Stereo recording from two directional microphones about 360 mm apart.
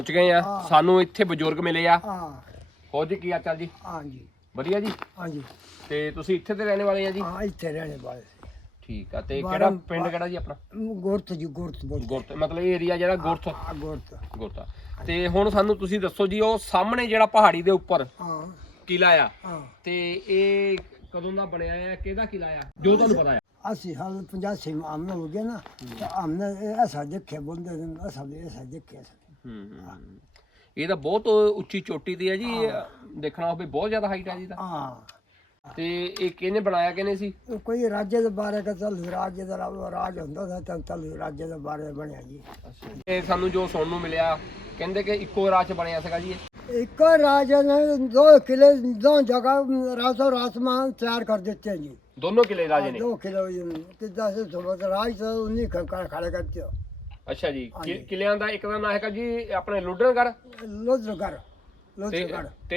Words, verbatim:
ਪਹੁੰਚ ਗਏ ਆ। ਸਾਨੂੰ ਇੱਥੇ ਬਜ਼ੁਰਗ ਮਿਲੇ ਆ। ਹਾਂ ਹੋ ਜੀ ਕੀ ਹਾਲ ਜੀ? ਹਾਂਜੀ ਵਧੀਆ ਜੀ। ਹਾਂਜੀ ਤੇ ਤੁਸੀਂ ਇੱਥੇ ਦੇ ਰਹਿਣੇ ਵਾਲੇ ਆ ਜੀ? ਹਾਂ ਇੱਥੇ ਰਹਿਣੇ ਵਾਲੇ। ਠੀਕ ਆ। ਤੇ ਕਿਹੜਾ ਪਿੰਡ ਕਿਹੜਾ ਜੀ ਆਪਣਾ? ਗੁਰਤ ਜੀ। ਗੁਰਤ ਗੁਰਤ ਮਤਲਬ ਏਰੀਆ ਜਿਹੜਾ ਗੁਰਤ ਗੁਰਤ ਗੁਰਤ। ਤੇ ਹੁਣ ਸਾਨੂੰ ਤੁਸੀਂ ਦੱਸੋ ਜੀ, ਉਹ ਸਾਹਮਣੇ ਜਿਹੜਾ ਪਹਾੜੀ ਦੇ ਉੱਪਰ ਹਾਂ ਕਿਲਾ ਆ, ਤੇ ਇਹ ਕਦੋਂ ਦਾ ਬਣਿਆ ਆ, ਕਿਹਦਾ ਕਿਲਾ ਆ ਜੋ ਤੁਹਾਨੂੰ ਪਤਾ ਆ? ਅਸੀਂ ਹਾਲ ਪੰਜਾਸੀ ਆਮਨੇ ਹੋ ਗਏ ਨਾ, ਆਮਨੇ ਐਸਾ ਦੇਖਿਆ ਬੰਦੇ ਨੇ, ਐਸਾ ਐਸਾ ਦੇਖਿਆ। ਹੂੰ ਇਹ ਤਾਂ ਬਹੁਤ ਉੱਚੀ ਚੋਟੀ ਤੇ ਆ ਜੀ, ਦੇਖਣਾ ਹੋਵੇ ਬਹੁਤ ਜ਼ਿਆਦਾ ਹਾਈਟ ਆ ਜੀ ਤਾਂ। ਹਾਂ ਤੇ ਇਹ ਕਿਹਨੇ ਬਣਾਇਆ, ਕਿਹਨੇ ਸੀ? ਕੋਈ ਰਾਜੇ ਦੇ ਬਾਰੇ ਦਾ ਚੱਲ, ਰਾਜੇ ਦਾ ਰਾਜ ਹੁੰਦਾ ਸੀ ਤਾਂ ਚੱਲ ਰਾਜੇ ਦੇ ਬਾਰੇ ਬਣਿਆ ਜੀ। ਇਹ ਸਾਨੂੰ ਜੋ ਸੁਣਨ ਨੂੰ ਮਿਲਿਆ, ਕਹਿੰਦੇ ਕਿ ਇੱਕੋ ਰਾਜ ਬਣਿਆ ਸੀਗਾ ਜੀ। ਇੱਕੋ ਰਾਜ ਨੇ ਦੋ ਕਿਲੇ ਦੋ ਜਗ੍ਹਾ ਰਾਤੋਂ ਰਾਤ ਮਾਂ ਤਿਆਰ ਕਰ ਦਿੱਤੇ ਜੀ। ਦੋਨੋਂ ਕਿਲੇ ਰਾਜੇ ਨੇ? ਦੋ ਕਿਲੇ ਕਿੱਦਾਂ ਸੇ ਸੋਬਤ ਰਾਜ ਤਾਂ ਉਨੀ ਖੜੇ ਕਰਤੇ। ਅੱਛਾ ਜੀ। ਕਿਲਿਆਂ ਦਾ ਇੱਕ ਦਾ ਨਾਂ ਹੈਗਾ ਜੀ ਆਪਣੇ ਲੁੱਡਰਗੜ੍ਹ। ਲੁੱਡਰਗੜ੍ਹ ਲੁੱਡਰਗੜ੍ਹ।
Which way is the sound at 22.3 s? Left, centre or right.
Centre.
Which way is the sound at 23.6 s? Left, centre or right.
Centre.